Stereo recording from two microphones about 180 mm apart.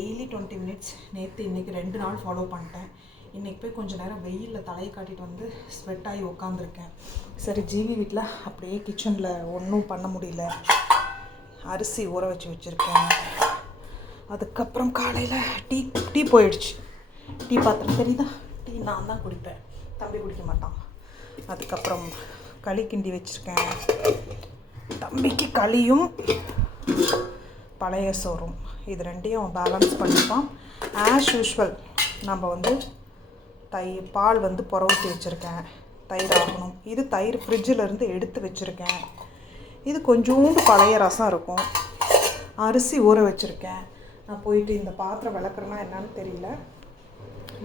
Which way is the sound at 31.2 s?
Centre (ahead or behind).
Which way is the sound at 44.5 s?
10° right (ahead or behind).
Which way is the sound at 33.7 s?
Centre (ahead or behind).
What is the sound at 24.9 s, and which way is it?
Speech, 15° right (ahead or behind).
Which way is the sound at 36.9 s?
Centre (ahead or behind).